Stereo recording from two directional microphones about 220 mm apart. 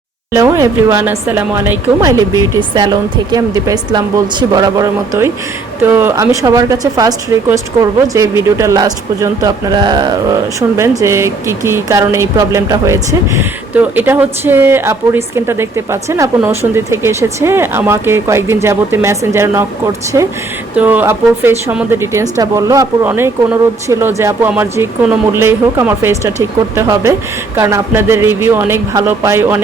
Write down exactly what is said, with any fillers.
Hello everyone, আসসালামু আলাইকুম। I live beauty salon থেকে আমি দীপা ইসলাম বলছি, বরাবরের মতোই। তো আমি সবার কাছে ফার্স্ট রিকোয়েস্ট করব যে ভিডিওটা লাস্ট পর্যন্ত আপনারা শুনবেন যে কি কি কারণে এই প্রবলেমটা হয়েছে। তো এটা হচ্ছে আপুর স্ক্রিনটা দেখতে পাচ্ছেন, আপু নরসিংদী থেকে এসেছে, আমাকে কয়েকদিন যাবতে মেসেঞ্জারে নক করছে। তো আপুর ফেস সম্বন্ধে ডিটেলসটা বললো। আপুর অনেক অনুরোধ ছিল যে আপু আমার যে কোনো মূল্যেই হোক আমার ফেসটা ঠিক করতে হবে, কারণ আপনাদের রিভিউ অনেক ভালো পাই, অনেক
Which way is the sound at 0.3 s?
15° right (ahead or behind).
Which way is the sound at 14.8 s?
10° right (ahead or behind).